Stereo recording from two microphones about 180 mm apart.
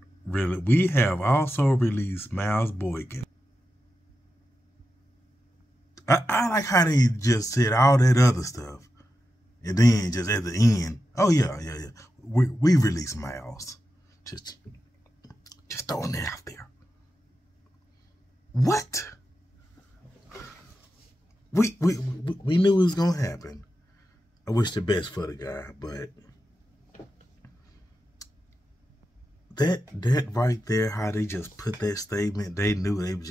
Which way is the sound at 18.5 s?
20° left (ahead or behind).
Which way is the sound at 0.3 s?
10° left (ahead or behind).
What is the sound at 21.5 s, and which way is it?
Speech, 15° left (ahead or behind).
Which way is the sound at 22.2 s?
25° left (ahead or behind).